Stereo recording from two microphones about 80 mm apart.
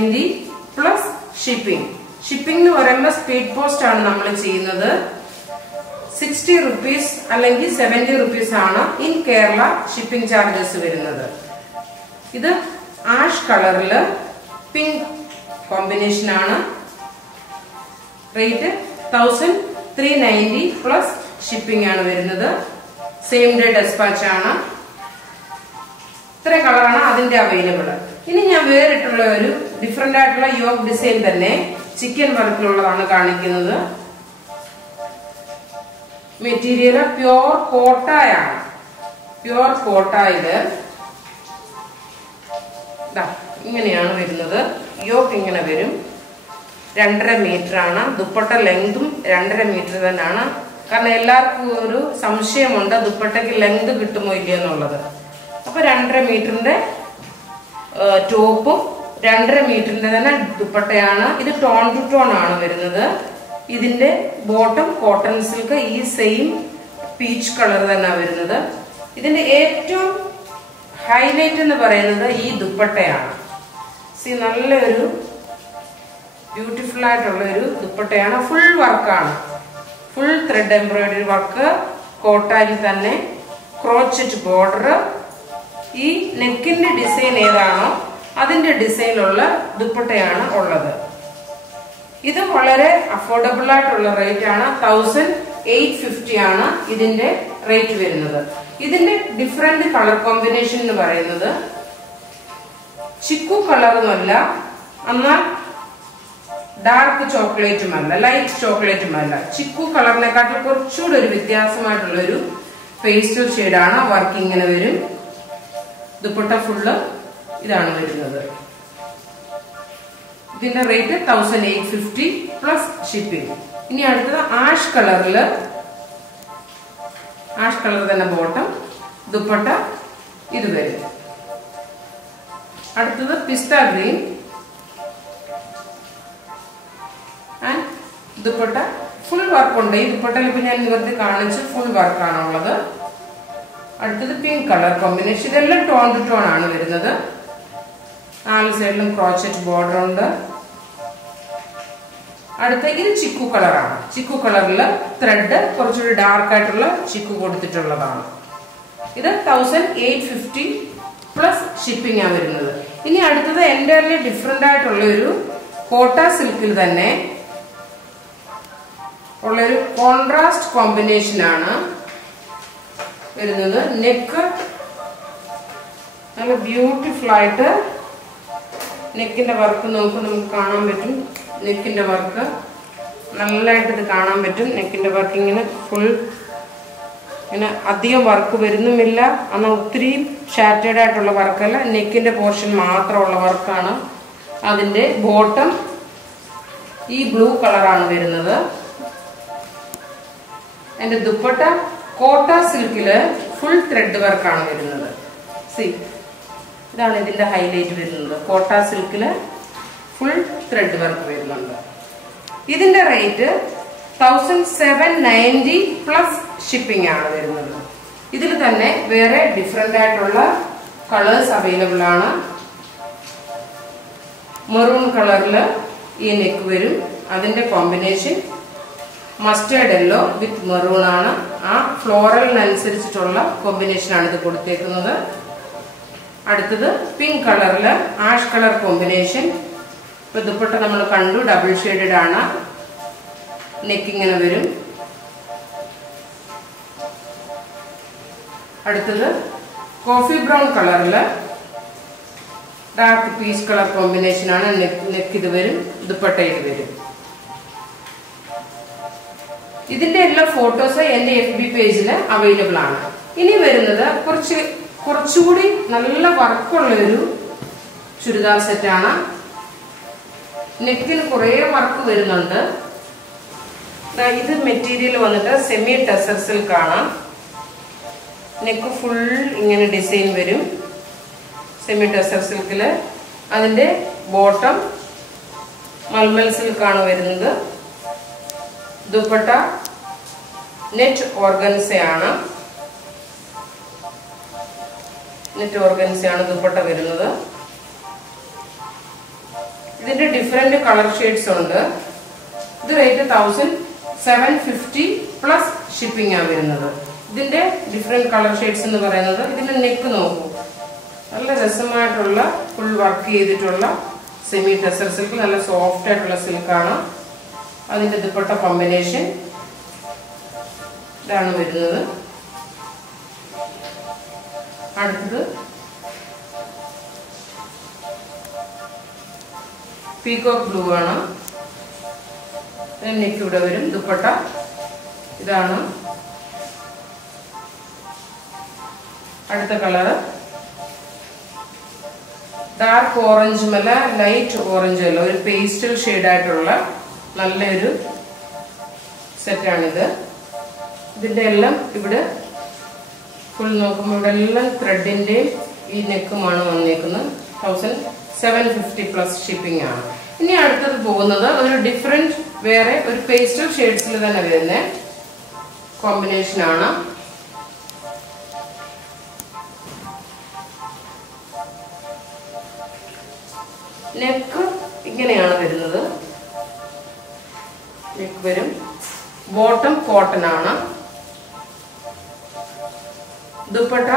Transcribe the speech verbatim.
plus shipping. Shipping nu parayna speed post aanu nammal cheyyunnathu. sixty rupees allengi seventy rupees aanu in Kerala shipping charges varunnathu. Idu ash color il pink combination aanu. Rate one thousand three hundred ninety plus shipping aanu varunnathu. Same day dispatch aanu. Three color aanu adinte available. Ini ഞാൻ വേറിട്ടുള്ള ഒരു different ആയിട്ടുള്ള yoke design തന്നെ chicken വർക്കിലുള്ളതാണ് കാണിക്കുന്നത്. Material pure കോട്ടയാണ്. Pure കോട്ടയില് ദാ ഇങ്ങനെയാണ് വരുന്നത്. Yoke ഇങ്ങനെ വരും. രണ്ടര മീറ്റർ ആണ്. ദുപ്പട്ട ലെങ്തും രണ്ടര മീറ്റർ തന്നെയാണ്. കാരണം എല്ലാവർക്കും ഒരു സംശയമുണ്ട് ദുപ്പട്ടയ്ക്ക് ലെങ്ത് കിട്ടുമോ ഇല്ല എന്നുള്ളത്. അപ്പൊ രണ്ടര മീറ്ററിന്റെ ടോപ്പും രണ്ടര മീറ്ററിന്റെ തന്നെ ദുപ്പട്ടയാണ്. ഇത് ടോൺ ടു ടോൺ ആണ് വരുന്നത്. ഇതിന്റെ ബോട്ടം കോട്ടൺ സിൽക്ക് ഈ സെയിം പീച്ച് കളർ തന്നെ വരുന്നത്. ഇതിന്റെ ഏറ്റവും ഹൈലൈറ്റ് എന്ന് പറയുന്നത് ഈ ദുപ്പട്ടയാണ്. സി നല്ലൊരു ബ്യൂട്ടിഫുൾ ആയിട്ടുള്ള ഒരു ദുപ്പട്ടയാണ്. ഫുൾ വർക്കാണ്. Full thread embroidery work. കോട്ടയിൽ തന്നെ ക്രോച്ചറ്റ് ബോർഡർ. ഈ നെക്കിന്റെ ഡിസൈൻ ഏതാണോ അതിന്റെ ഡിസൈനുള്ള ദുപ്പട്ടയാണ് ഉള്ളത്. ഇത് വളരെ അഫോർഡബിൾ ആയിട്ടുള്ള റേറ്റ് ആണ്. തൗസൻഡ് എയ്റ്റ് ഫിഫ്റ്റി ആണ് ഇതിന്റെ റേറ്റ് വരുന്നത്. ഇതിന്റെ ഡിഫറെന്റ് കളർ കോമ്പിനേഷൻ എന്ന് പറയുന്നത് ചിക്കു കളറൊന്നുമല്ല, എന്നാൽ ഡാർക്ക് ചോക്ലേറ്റുമല്ല, ലൈറ്റ് ചോക്ലേറ്റുമല്ല. ചിക്കു കളറിനെക്കാട്ടിൽ കുറച്ചുകൂടെ ഒരു വ്യത്യാസമായിട്ടുള്ള ഒരു പേസ്റ്റൽ ഷെയ്ഡാണ്. വർക്ക് ഇങ്ങനെ വരും. ദുപ്പട്ട ഫുള്ള് ഇതാണ് വരുന്നത്. ഇതിന്റെ rate thousand eight fifty plus shipping. ഇനി അടുത്തത് ആഷ് കളറില് ആഷ് കളർ തന്നെ ബോട്ടം, ദുപ്പട്ട ഇത് വരും. അടുത്തത് പിസ്ത green and dupatta full work ഉണ്ട്. ഈ ദുപ്പട്ടയിൽ ഇപ്പൊ ഞാൻ നിവർത്തി കാണിച്ച് ഫുൾ വർക്കാണുള്ളത്. അടുത്തത് പിങ്ക് കളർ കോമ്പിനേഷൻ. ഇതെല്ലാം ടോൺ ടു ടോൺ ആണ് വരുന്നത്. നാല് സൈഡിലും ക്രോച്ചറ്റ് ബോർഡർ ഉണ്ട്. അടുത്ത ഇത് ചിക്കു കളറാണ്. ചിക്കു കളറിൽ ത്രെഡ് കുറച്ചുകൂടി ഡാർക്ക് ആയിട്ടുള്ള ചിക്കു കൊടുത്തിട്ടുള്ളതാണ്. ഇത് thousand eight fifty plus shipping ആണ് വരുന്നത്. ഇനി അടുത്തത് എൻ്റയർലി ഡിഫറെന്റ് ആയിട്ടുള്ള ഒരു കോട്ട സിൽക്കിൽ തന്നെ ഉള്ളൊരു കോൺട്രാസ്റ്റ് കോമ്പിനേഷൻ ആണ് വരുന്നത്. നെക്ക് നല്ല ബ്യൂട്ടിഫുൾ ആയിട്ട് നെക്കിന്റെ വർക്ക് നോക്ക് നമുക്ക് കാണാൻ പറ്റും. നെക്കിന്റെ വർക്ക് നല്ലതായിട്ട് ഇത് കാണാൻ പറ്റും. നെക്കിന്റെ വർക്ക് ഇങ്ങനെ ഫുൾ ഇങ്ങനെ അധികം വർക്ക് വരുന്നുമില്ല, എന്നാൽ ഒത്തിരി ഷാറ്റേഡ് ആയിട്ടുള്ള വർക്കല്ല. നെക്കിന്റെ പോർഷൻ മാത്രമുള്ള വർക്കാണ്. അതിന്റെ ബോട്ടം ഈ ബ്ലൂ കളറാണ് വരുന്നത്. അതിന്റെ ദുപ്പട്ട കോട്ട സിൽക്കില് ഫുൾ ത്രെഡ് വർക്കാണ് വരുന്നത്. സി ഇതാണ് ഇതിന്റെ ഹൈലൈറ്റ് വരുന്നത്. കോട്ട സിൽക്കില് ഫുൾ ത്രെഡ് വർക്ക് വരുന്നുണ്ട്. ഇതിന്റെ rate thousand seven ninety plus shipping ആണ് വരുന്നത്. ഇതിൽ തന്നെ വേറെ ഡിഫറെന്റ് ആയിട്ടുള്ള കളേഴ്സ് അവൈലബിൾ ആണ്. മെറൂൺ കളറിൽ ഈ നെക്ക് വരും. അതിന്റെ കോമ്പിനേഷൻ മസ്റ്റേർഡ് യെല്ലോ വിത്ത് മെറൂൺ ആണ്. ആ ഫ്ലോറലിനനുസരിച്ചിട്ടുള്ള കോമ്പിനേഷൻ ആണ് ഇത് കൊടുത്തേക്കുന്നത്. അടുത്തത് പിങ്ക് കളറിൽ ആഷ് കളർ കോമ്പിനേഷൻ. ഇപ്പൊ ദുപ്പട്ട നമ്മൾ കണ്ടു, ഡബിൾ ഷെയ്ഡഡ് ആണ്. നെക്ക് ഇങ്ങനെ വരും. അടുത്തത് കോഫി ബ്രൗൺ കളറിൽ ഡാർക്ക് പീച്ച് കളർ കോമ്പിനേഷൻ ആണ്. നെക്ക് ഇത് വരും, ദുപ്പട്ട ഇത് വരും. ഇതിന്റെ എല്ലാ ഫോട്ടോസ് എന്റെ എഫ് ബി പേജിൽ അവൈലബിൾ ആണ്. ഇനി വരുന്നത് കുറച്ച് കുറച്ചുകൂടി നല്ല വർക്കുള്ള ഒരു ചുരിദാർ സെറ്റാണ്. നെക്കിന് കുറെ വർക്ക് വരുന്നുണ്ട്. ഇത് മെറ്റീരിയൽ വന്നിട്ട് സെമി ടെസർ സിൽക്ക് ആണ്. നെക്ക് ഫുൾ ഇങ്ങനെ ഡിസൈൻ വരും സെമി ടെസർ സിൽക്കില്. അതിന്റെ ബോട്ടം മൽമൽ സിൽക്ക് ആണ് വരുന്നത്. ദുപ്പട്ട നെറ്റ് ഓർഗൻസയാണ്. നെറ്റ് ഓർഗൻസയാണ് ദുപ്പട്ട വരുന്നത്. ഇതിന്റെ ഡിഫറെന്റ് കളർ ഷെയ്ഡ്സ് ഉണ്ട്. ഇത് rate thousand seven fifty plus shipping ആണ് വരുന്നത്. ഇതിന്റെ ഡിഫറെന്റ് കളർ ഷെയ്ഡ്സ് എന്ന് പറയുന്നത്, ഇതിന്റെ നെക്ക് നോക്കൂ, നല്ല രസമായിട്ടുള്ള ഫുൾ വർക്ക് ചെയ്തിട്ടുള്ള സെമി ടെസർ സിൽക്ക്, നല്ല സോഫ്റ്റ് ആയിട്ടുള്ള സിൽക്കാണ്. അതിന്റെ ദുപ്പട്ട കോമ്പിനേഷൻ ഇതാണ് വരുന്നത്. അടുത്തത് പീകോക്ക് ബ്ലൂ ആണ്. നെക്ക് ഇവിടെ വരും. ദുപ്പട്ട ഇതാണ്. അടുത്ത കളർ ഡാർക്ക് ഓറഞ്ച് മല്ല ലൈറ്റ് ഓറഞ്ച് അല്ല, ഒരു പേസ്റ്റൽ ഷെയ്ഡ് ആയിട്ടുള്ള നല്ലൊരു സെറ്റാണിത്. ഇതിന്റെ എല്ലാം ഇവിടെ ഫുൾ നോക്കുമ്പോൾ ഇവിടെ എല്ലാം ത്രെഡിന്റെ ഈ നെക്കുമാണ് വന്നേക്കുന്നത്. Thousand seven fifty plus shipping ആണ്. ഇനി അടുത്തത് പോകുന്നത് ഒരു ഡിഫറെന്റ് വേറെ ഒരു പേസ്റ്റൽ ഷെയ്ഡ്സിൽ തന്നെ വരുന്ന കോമ്പിനേഷൻ ആണ്. നെക്ക് ഇങ്ങനെയാണ് വരുന്നത്. നെക്ക് വരും. ബോട്ടം കോട്ടൺ ആണ്. ദുപ്പട്ട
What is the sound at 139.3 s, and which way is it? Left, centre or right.
A woman's voice, right.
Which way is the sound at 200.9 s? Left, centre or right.
Centre.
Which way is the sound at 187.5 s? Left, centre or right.
Centre.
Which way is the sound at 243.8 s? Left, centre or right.
Right.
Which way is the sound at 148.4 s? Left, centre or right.
Right.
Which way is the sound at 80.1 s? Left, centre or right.
Centre.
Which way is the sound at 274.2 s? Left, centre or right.
Centre.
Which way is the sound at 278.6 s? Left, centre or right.
Centre.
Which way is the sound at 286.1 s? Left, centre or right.
Centre.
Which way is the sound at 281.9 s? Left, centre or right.
Centre.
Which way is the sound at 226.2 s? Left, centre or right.
Right.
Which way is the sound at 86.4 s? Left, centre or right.
Centre.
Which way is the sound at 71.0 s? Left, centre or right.
Centre.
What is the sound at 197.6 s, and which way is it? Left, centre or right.
Speech, right.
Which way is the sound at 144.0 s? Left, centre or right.
Right.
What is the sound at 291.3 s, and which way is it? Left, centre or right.
A woman's voice, centre.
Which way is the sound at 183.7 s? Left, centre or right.
Centre.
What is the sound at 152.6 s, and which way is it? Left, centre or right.
A woman's voice, right.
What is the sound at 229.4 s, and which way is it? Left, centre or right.
Speech, right.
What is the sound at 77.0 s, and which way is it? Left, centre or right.
A woman's voice, centre.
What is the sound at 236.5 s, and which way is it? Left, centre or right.
Speech, right.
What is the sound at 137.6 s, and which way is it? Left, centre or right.
A woman's voice, right.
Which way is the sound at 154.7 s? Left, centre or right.
Right.